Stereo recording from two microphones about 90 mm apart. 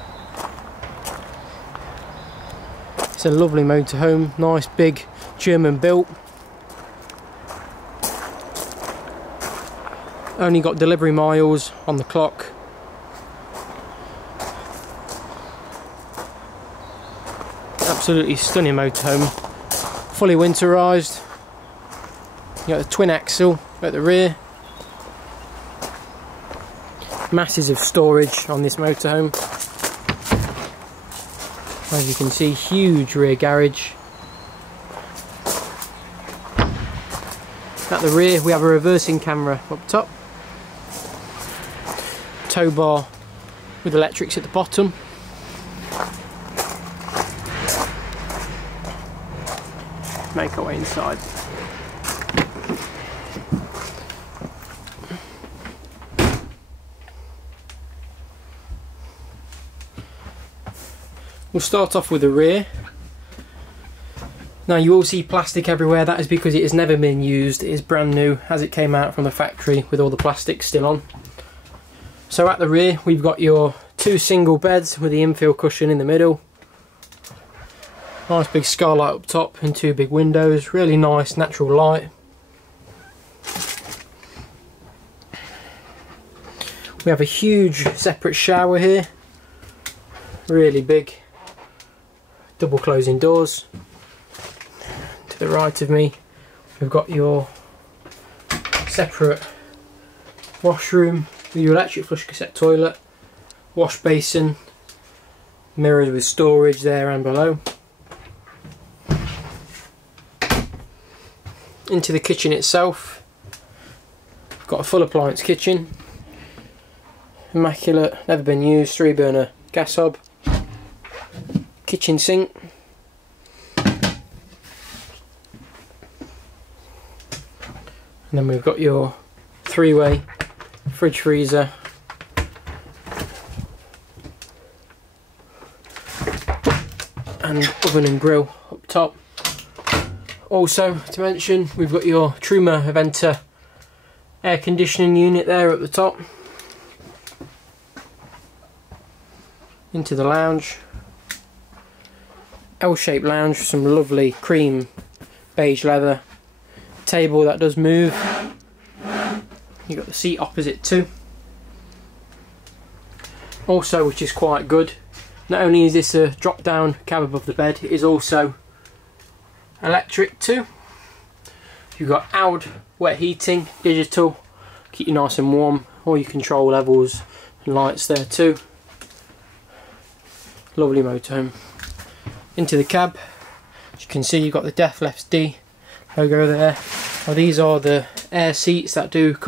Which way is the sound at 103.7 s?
Centre (ahead or behind).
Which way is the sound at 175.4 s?
30° right (ahead or behind).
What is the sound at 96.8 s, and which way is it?
Speech, 5° right (ahead or behind).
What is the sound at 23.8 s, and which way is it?
Speech, 5° right (ahead or behind).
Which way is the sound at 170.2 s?
Centre (ahead or behind).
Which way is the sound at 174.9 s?
10° left (ahead or behind).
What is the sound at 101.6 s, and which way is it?
Speech, 10° right (ahead or behind).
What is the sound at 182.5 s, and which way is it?
Speech, 5° left (ahead or behind).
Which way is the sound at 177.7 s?
5° left (ahead or behind).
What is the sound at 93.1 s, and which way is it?
Speech, 35° right (ahead or behind).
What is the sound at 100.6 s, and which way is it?
Speech, 20° right (ahead or behind).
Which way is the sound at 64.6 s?
5° right (ahead or behind).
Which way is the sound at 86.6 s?
10° left (ahead or behind).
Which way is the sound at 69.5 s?
20° left (ahead or behind).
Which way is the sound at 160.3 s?
5° left (ahead or behind).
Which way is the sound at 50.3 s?
5° right (ahead or behind).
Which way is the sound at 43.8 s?
5° right (ahead or behind).